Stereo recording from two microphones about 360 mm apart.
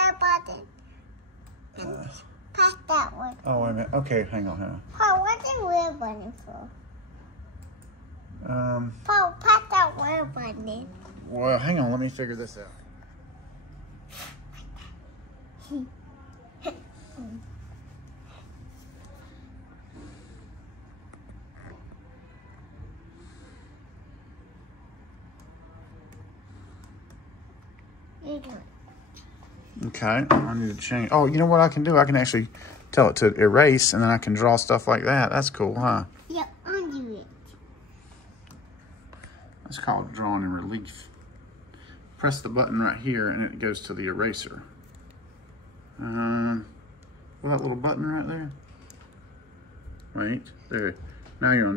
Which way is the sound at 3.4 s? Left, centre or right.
Centre.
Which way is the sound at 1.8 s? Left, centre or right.
Right.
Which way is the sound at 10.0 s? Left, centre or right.
Right.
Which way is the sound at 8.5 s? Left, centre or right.
Centre.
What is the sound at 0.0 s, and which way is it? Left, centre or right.
Child singing, right.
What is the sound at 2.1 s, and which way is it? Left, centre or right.
Babbling, right.